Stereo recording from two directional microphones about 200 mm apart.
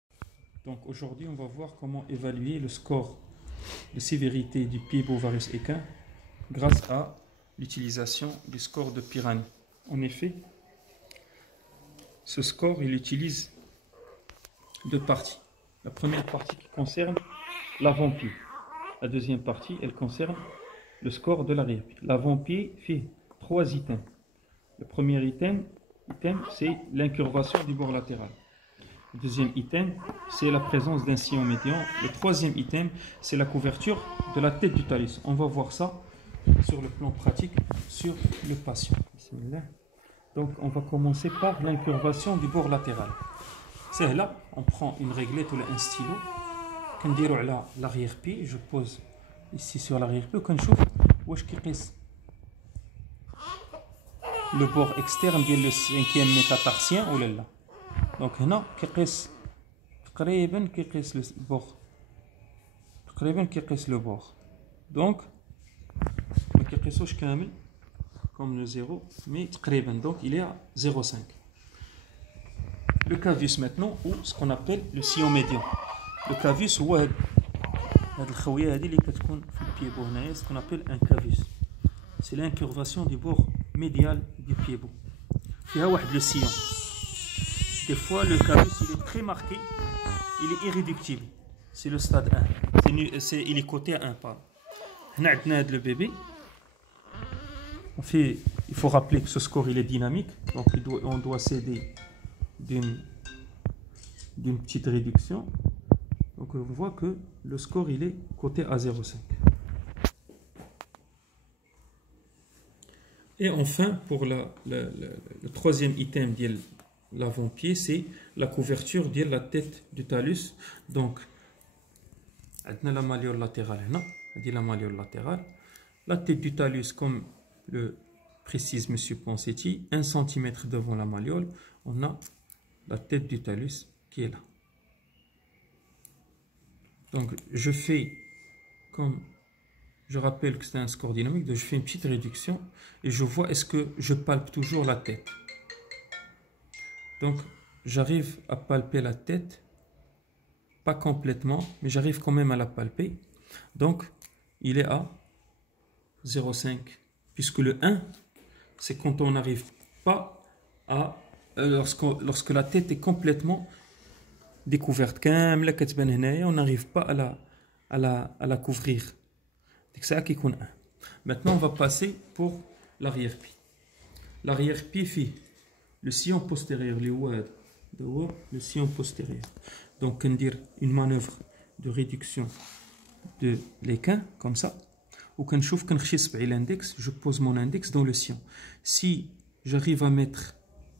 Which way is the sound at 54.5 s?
40° right (ahead or behind).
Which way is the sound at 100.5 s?
15° right (ahead or behind).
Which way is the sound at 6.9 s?
55° right (ahead or behind).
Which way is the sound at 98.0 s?
Centre (ahead or behind).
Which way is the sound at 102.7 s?
30° right (ahead or behind).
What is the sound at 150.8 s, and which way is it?
Speech, 60° right (ahead or behind).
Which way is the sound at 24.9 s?
35° right (ahead or behind).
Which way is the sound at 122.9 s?
60° right (ahead or behind).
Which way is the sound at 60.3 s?
35° right (ahead or behind).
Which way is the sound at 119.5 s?
50° right (ahead or behind).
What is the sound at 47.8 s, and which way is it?
Speech, 45° right (ahead or behind).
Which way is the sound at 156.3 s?
60° right (ahead or behind).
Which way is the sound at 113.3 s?
45° right (ahead or behind).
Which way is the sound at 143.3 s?
60° right (ahead or behind).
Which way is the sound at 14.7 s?
60° right (ahead or behind).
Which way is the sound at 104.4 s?
20° right (ahead or behind).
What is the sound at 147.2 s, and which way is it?
Speech, 60° right (ahead or behind).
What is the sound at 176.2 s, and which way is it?
Speech, 55° right (ahead or behind).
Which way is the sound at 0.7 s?
40° right (ahead or behind).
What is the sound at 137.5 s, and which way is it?
Speech, 60° right (ahead or behind).